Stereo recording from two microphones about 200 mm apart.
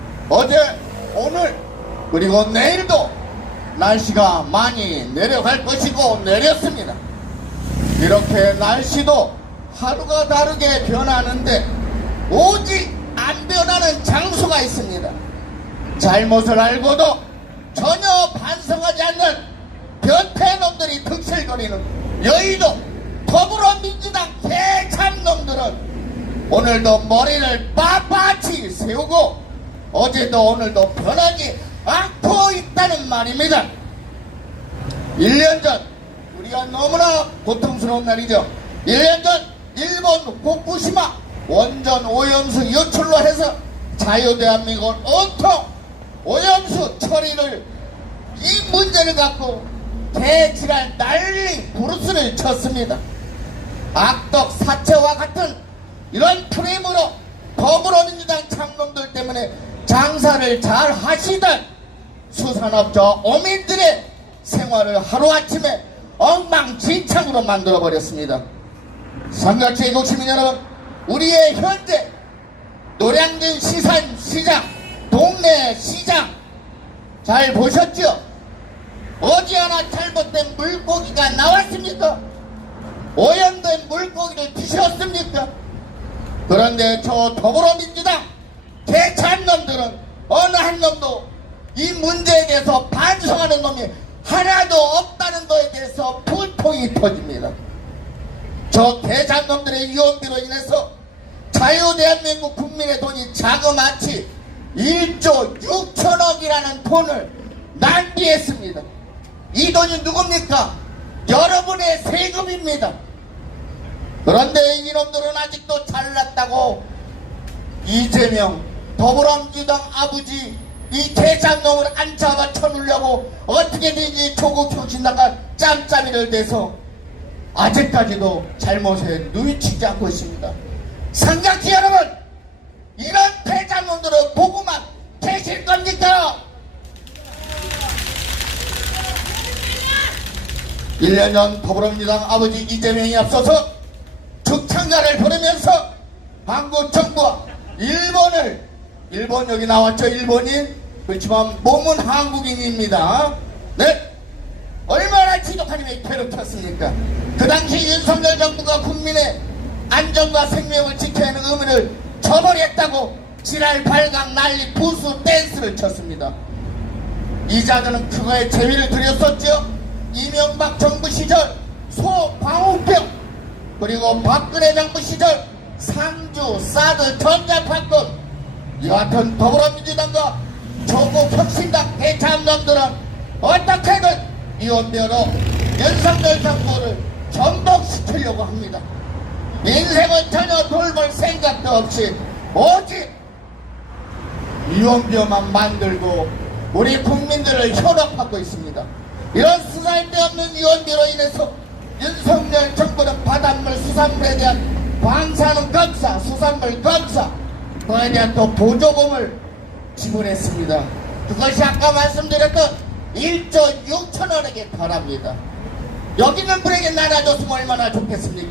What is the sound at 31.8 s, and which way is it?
Speech, 20° right (ahead or behind).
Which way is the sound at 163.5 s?
20° right (ahead or behind).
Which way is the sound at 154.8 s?
20° right (ahead or behind).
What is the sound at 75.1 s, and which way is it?
Speech, 20° right (ahead or behind).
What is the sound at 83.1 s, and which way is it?
Speech, 20° right (ahead or behind).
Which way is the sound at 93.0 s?
20° right (ahead or behind).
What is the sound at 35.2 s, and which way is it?
Speech, 20° right (ahead or behind).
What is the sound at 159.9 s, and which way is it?
A man's voice, 20° right (ahead or behind).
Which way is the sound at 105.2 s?
20° right (ahead or behind).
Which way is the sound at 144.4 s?
20° right (ahead or behind).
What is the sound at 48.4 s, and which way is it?
Speech, 20° right (ahead or behind).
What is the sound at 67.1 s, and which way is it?
Speech, 20° right (ahead or behind).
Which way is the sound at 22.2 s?
20° right (ahead or behind).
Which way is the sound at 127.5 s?
20° right (ahead or behind).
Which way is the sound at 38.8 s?
20° right (ahead or behind).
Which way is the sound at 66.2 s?
20° right (ahead or behind).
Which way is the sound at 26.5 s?
20° right (ahead or behind).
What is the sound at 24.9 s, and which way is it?
Music, 20° right (ahead or behind).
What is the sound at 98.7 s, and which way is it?
Speech, 20° right (ahead or behind).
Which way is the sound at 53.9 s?
20° right (ahead or behind).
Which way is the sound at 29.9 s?
20° right (ahead or behind).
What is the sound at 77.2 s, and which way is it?
Speech, 20° right (ahead or behind).